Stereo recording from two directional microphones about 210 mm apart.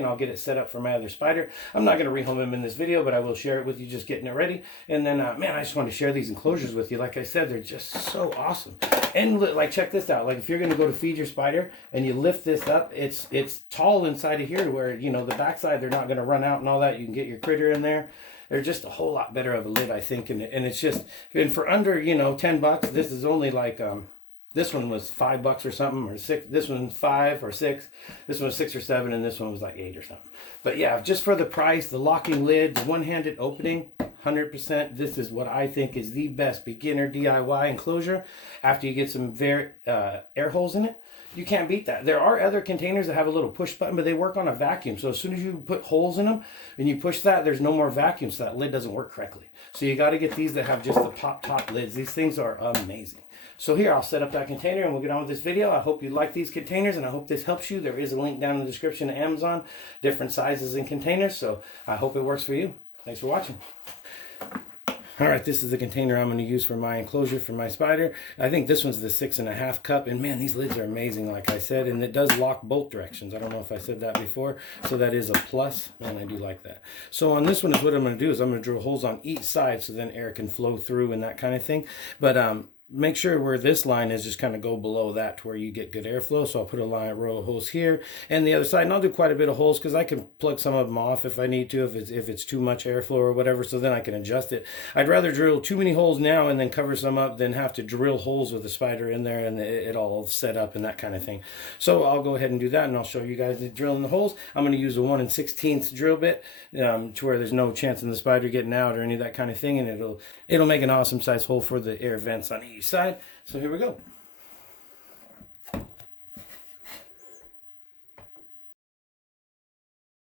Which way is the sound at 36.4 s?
50° left (ahead or behind).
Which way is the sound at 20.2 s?
55° left (ahead or behind).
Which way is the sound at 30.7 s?
50° left (ahead or behind).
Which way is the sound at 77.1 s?
55° left (ahead or behind).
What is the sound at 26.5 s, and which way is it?
Speech, 50° left (ahead or behind).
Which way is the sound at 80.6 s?
55° left (ahead or behind).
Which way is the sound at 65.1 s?
55° left (ahead or behind).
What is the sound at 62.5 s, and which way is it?
Speech, 45° left (ahead or behind).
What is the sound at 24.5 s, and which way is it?
Speech, 55° left (ahead or behind).